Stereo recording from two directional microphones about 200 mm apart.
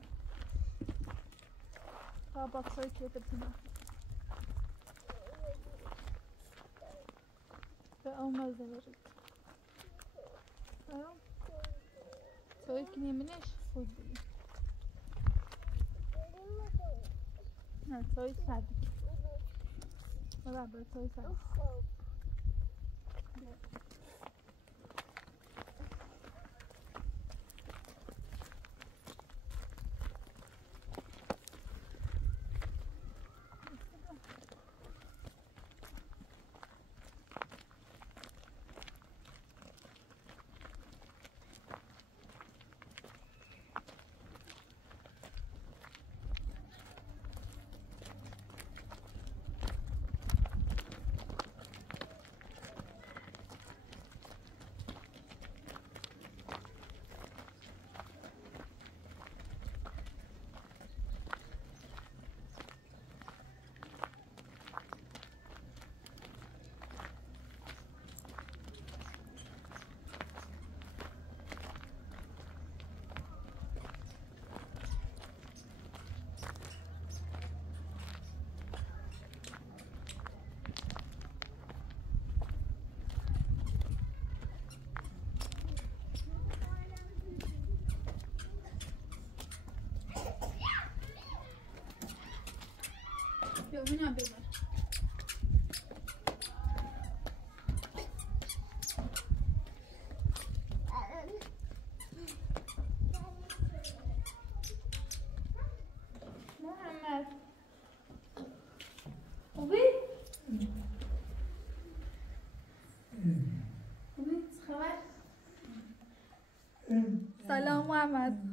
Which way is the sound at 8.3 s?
5° right (ahead or behind).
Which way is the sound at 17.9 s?
5° left (ahead or behind).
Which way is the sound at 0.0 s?
Centre (ahead or behind).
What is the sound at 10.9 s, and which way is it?
Horse, 5° left (ahead or behind).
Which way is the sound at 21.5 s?
10° left (ahead or behind).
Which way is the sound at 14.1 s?
Centre (ahead or behind).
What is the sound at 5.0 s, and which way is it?
Clip-clop, 5° right (ahead or behind).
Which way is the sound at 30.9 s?
15° right (ahead or behind).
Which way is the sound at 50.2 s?
15° right (ahead or behind).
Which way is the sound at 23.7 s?
15° right (ahead or behind).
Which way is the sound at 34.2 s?
Centre (ahead or behind).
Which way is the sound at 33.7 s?
15° right (ahead or behind).